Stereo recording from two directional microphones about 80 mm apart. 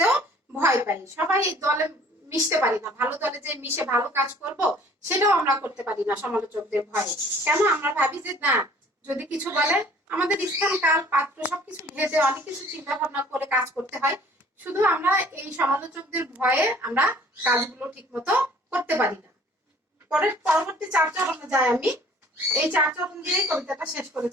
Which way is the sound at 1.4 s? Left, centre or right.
Right.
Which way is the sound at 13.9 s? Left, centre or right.
Right.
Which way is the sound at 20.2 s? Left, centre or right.
Right.